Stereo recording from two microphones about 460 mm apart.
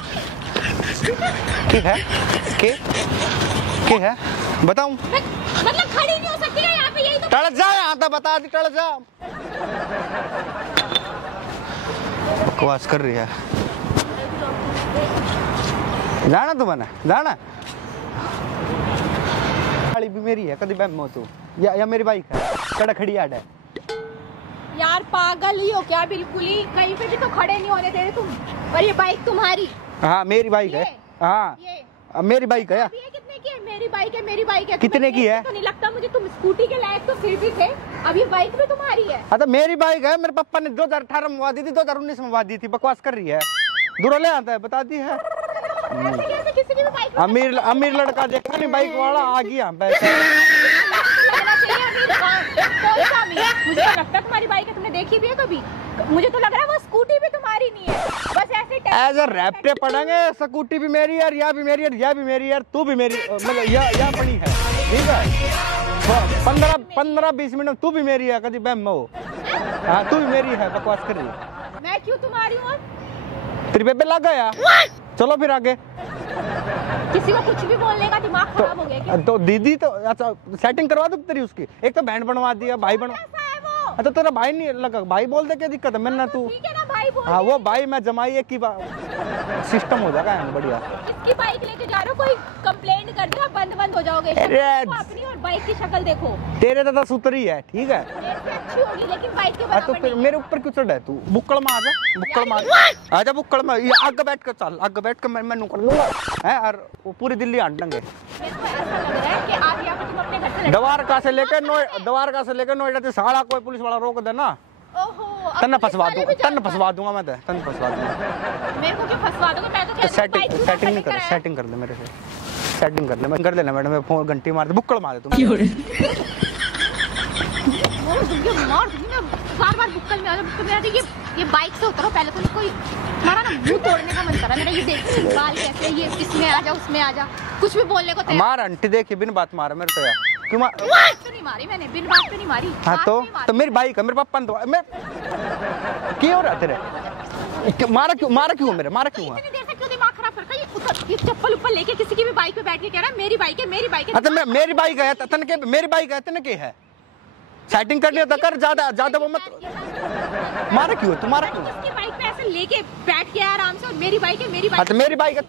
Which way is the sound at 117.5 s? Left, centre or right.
Centre.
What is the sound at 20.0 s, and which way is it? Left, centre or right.
Speech, right.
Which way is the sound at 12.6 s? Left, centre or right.
Right.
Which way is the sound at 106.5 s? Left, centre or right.
Right.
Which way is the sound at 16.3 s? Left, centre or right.
Right.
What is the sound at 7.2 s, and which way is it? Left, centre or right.
Speech, right.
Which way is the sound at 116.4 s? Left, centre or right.
Right.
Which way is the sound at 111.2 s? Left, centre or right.
Right.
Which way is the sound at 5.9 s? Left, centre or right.
Centre.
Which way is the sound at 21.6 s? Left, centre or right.
Right.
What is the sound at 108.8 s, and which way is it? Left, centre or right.
Chatter, centre.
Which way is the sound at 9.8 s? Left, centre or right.
Centre.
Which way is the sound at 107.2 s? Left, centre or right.
Right.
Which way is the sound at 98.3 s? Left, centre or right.
Centre.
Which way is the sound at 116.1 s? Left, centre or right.
Right.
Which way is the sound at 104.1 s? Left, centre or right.
Right.